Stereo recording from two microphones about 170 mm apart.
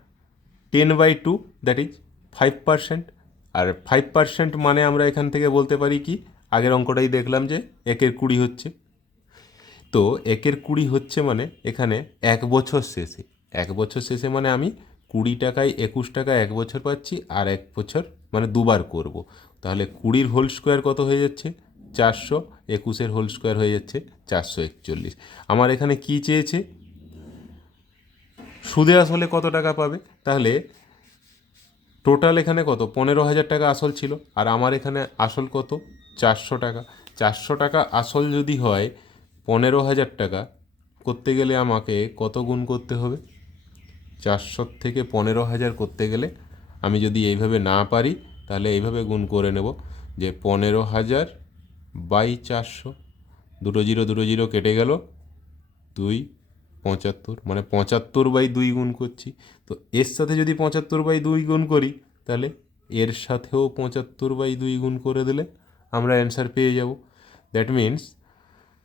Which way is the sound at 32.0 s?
30° left (ahead or behind).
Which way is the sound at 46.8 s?
35° left (ahead or behind).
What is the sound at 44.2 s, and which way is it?
Speech, 30° left (ahead or behind).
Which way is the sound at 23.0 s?
30° left (ahead or behind).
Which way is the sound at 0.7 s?
30° left (ahead or behind).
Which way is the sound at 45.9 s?
20° left (ahead or behind).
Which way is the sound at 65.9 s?
15° left (ahead or behind).